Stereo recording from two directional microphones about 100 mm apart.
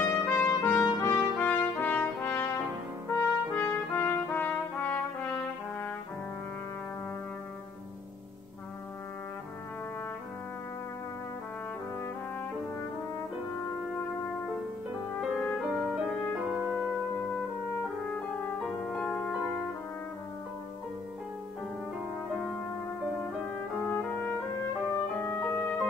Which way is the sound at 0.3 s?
20° left (ahead or behind).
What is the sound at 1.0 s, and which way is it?
Brass instrument, 20° left (ahead or behind).